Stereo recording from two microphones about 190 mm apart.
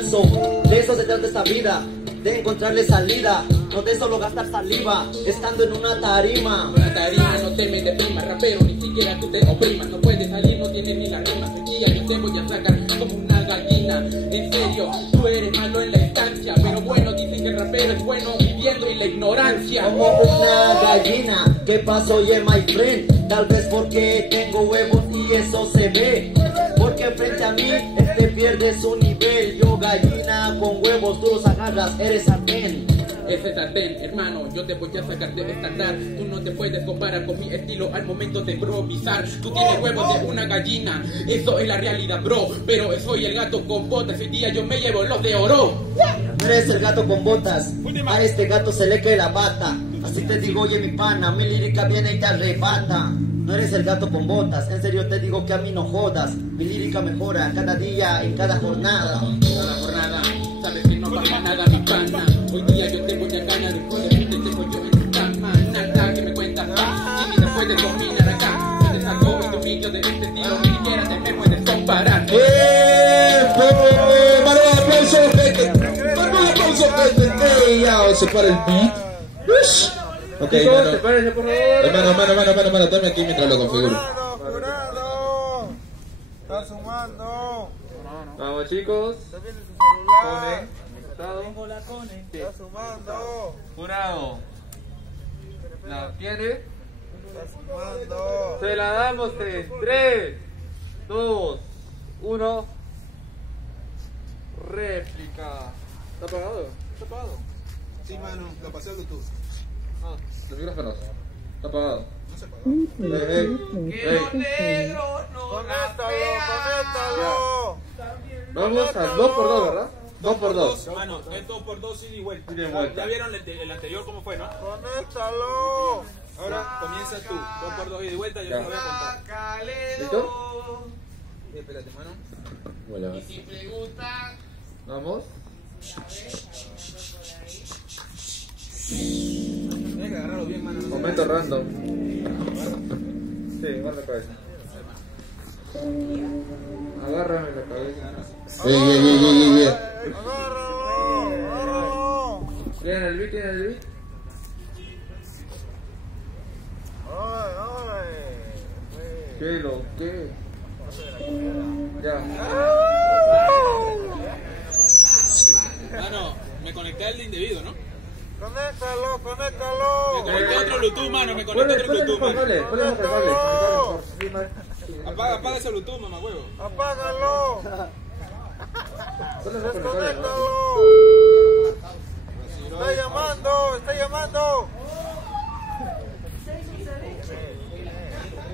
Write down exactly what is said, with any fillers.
De eso se trata esta vida, de encontrarle salida, no de solo gastar saliva, estando en una tarima. Una tarima no te me deprima, rapero, ni siquiera tú te oprimas. No puedes salir, no tienes ni las rimas. Un día yo te voy a sacar como una gallina. En serio, tú eres malo en la estancia, pero bueno, dicen que el rapero es bueno viviendo en la ignorancia. Como una gallina, ¿qué pasó, yeah, my friend? Tal vez porque tengo huevos y eso se ve, porque frente a mí este pierde su nivel. Yo gallina con huevos, tú los agarras, eres sartén. Ese sartén, hermano, yo te voy a sacar de estándar. Tú no te puedes comparar con mi estilo al momento de improvisar. Tú tienes huevos de una gallina, eso es la realidad, bro. Pero soy el gato con botas, hoy día yo me llevo los de oro. No eres el gato con botas, a este gato se le cae la bata. Así te digo, oye mi pana, mi lírica viene y te arrebata. No eres el gato con botas, en serio te digo que a mí no jodas. Mi lírica mejora cada día, en cada jornada. Cada jornada, sabes que no pasa nada mi pana. Hoy día yo te voy a ganar, después de que te dejo yo en tu cama. Nada que me cuentas, y ni te puedes dominar acá. Si te saco y tu vídeo de este estilo, ni siquiera te me puedes comparar. ¡Eh! ¡Para un aplauso, gente! ¡Para un aplauso, gente! ¡Eh! Ya, se para el beat. Ok, hermano, hermano, hermano, hermano, hermano, hermano, dame aquí mientras lo configuro. ¡Jurado! ¡Está sumando! Vamos, chicos. Cone. Tengo la Cone. Está sumando. Jurado. ¿La tiene? Está sumando. Se la damos en tres, dos, uno. Réplica. ¿Está apagado? ¿Está apagado? Sí, mano, la pasé a Bluetooth. Ah, los micrófonos. Está apagado. No se apagó. Eh, eh, que los negros no la pegan. Vamos a dos por dos, ¿verdad? dos por dos. Mano, es dos por dos ida y vuelta. Ya vieron el, el anterior cómo fue, ¿no? ¡Conéctalo! Ahora comienzas tú. dos por dos ida y vuelta, yo te lo voy a contar. ¿Listo? Espérate, mano. Bueno, y si preguntan. Vamos. Tienes que agarrarlo bien, mano. Momento random. Sí, guarda la cabeza. Agárrame la cabeza. Ey, ey, ey, ey, ey. Agárralo, agárralo. ¿Tienen el beat? ¿Tienen el beat? Ay, ay. ¿Qué lo qué? Ya. Mano, me conecté al indebido, ¿no? Conéctalo, conéctalo. Me conecté a otro Bluetooth, mano. Me conecté a otro Bluetooth, mano. Apaga, apaga ese Bluetooth, mamá huevo. Apágalo. Desconéctalo. Está llamando, está llamando.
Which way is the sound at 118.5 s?
25° right (ahead or behind).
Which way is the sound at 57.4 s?
20° right (ahead or behind).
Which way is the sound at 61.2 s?
25° right (ahead or behind).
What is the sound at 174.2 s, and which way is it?
Speech, centre (ahead or behind).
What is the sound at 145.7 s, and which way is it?
Music, 20° right (ahead or behind).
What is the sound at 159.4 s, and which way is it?
Music, 20° right (ahead or behind).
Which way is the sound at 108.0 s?
20° right (ahead or behind).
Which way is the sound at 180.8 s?
25° right (ahead or behind).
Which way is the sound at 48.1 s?
25° right (ahead or behind).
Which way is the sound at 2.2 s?
25° right (ahead or behind).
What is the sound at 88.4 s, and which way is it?
A man's voice, 25° right (ahead or behind).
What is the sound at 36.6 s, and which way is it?
Speech, 25° right (ahead or behind).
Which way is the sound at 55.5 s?
20° right (ahead or behind).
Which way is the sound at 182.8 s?
10° right (ahead or behind).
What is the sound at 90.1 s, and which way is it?
Speech, 10° right (ahead or behind).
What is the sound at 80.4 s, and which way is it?
A man's voice, 25° right (ahead or behind).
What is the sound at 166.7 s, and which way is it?
A man's voice, 35° right (ahead or behind).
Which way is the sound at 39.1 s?
25° right (ahead or behind).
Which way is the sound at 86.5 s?
15° right (ahead or behind).